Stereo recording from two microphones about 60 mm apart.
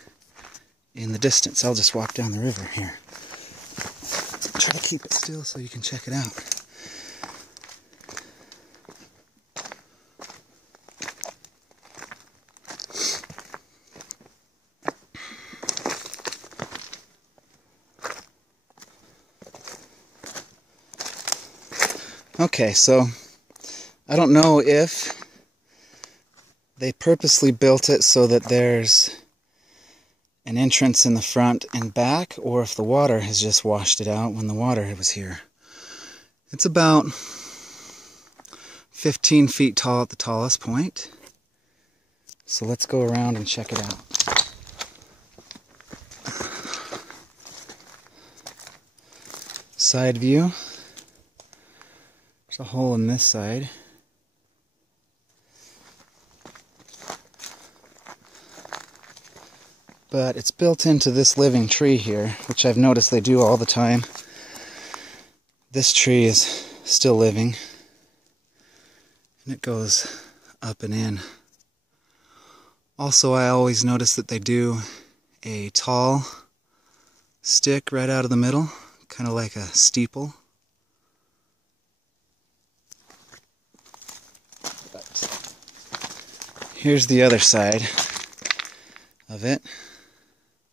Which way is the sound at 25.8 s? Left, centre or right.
Centre.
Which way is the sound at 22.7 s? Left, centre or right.
Centre.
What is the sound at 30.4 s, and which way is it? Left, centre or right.
Speech, centre.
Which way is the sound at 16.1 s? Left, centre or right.
Centre.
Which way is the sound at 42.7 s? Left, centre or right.
Left.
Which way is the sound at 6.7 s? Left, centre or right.
Centre.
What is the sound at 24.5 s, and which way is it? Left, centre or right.
Speech, centre.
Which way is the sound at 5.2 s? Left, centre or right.
Centre.